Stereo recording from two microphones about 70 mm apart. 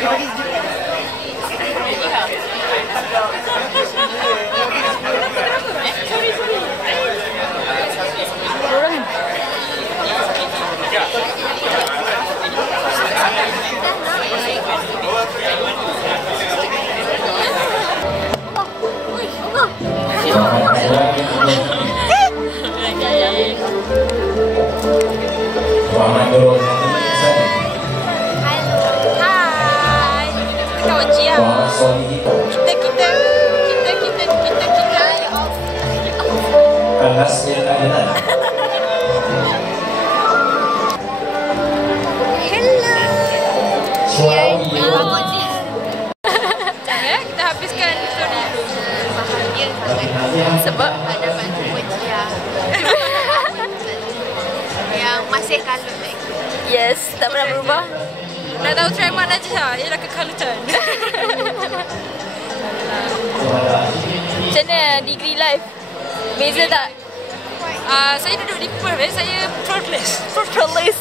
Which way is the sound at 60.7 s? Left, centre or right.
Left.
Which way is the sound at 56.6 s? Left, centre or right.
Left.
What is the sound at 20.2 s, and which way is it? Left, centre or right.
Music, left.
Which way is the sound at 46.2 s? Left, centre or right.
Left.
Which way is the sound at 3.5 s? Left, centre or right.
Left.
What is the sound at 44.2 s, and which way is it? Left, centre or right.
Music, centre.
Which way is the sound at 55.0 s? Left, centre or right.
Centre.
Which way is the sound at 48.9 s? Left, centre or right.
Centre.